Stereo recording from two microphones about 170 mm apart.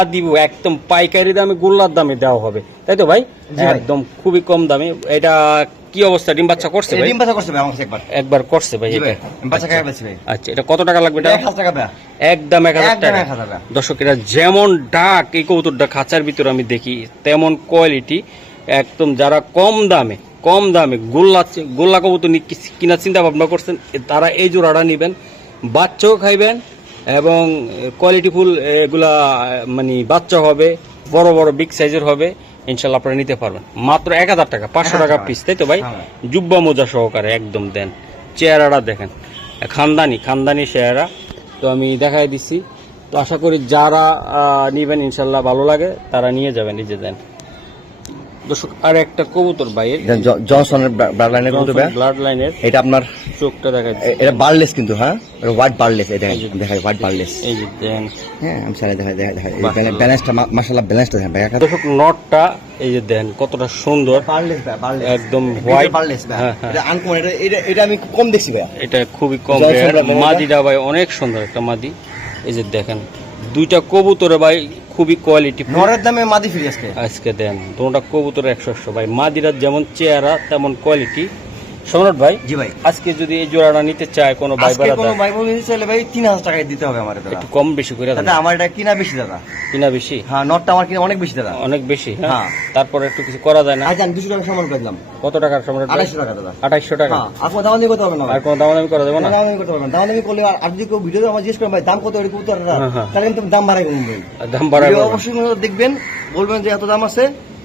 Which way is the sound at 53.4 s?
30° right (ahead or behind).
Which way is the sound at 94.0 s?
40° left (ahead or behind).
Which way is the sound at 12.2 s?
10° right (ahead or behind).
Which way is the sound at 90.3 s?
15° left (ahead or behind).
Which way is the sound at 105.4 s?
50° left (ahead or behind).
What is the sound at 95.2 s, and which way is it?
Speech, 10° right (ahead or behind).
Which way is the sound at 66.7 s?
40° left (ahead or behind).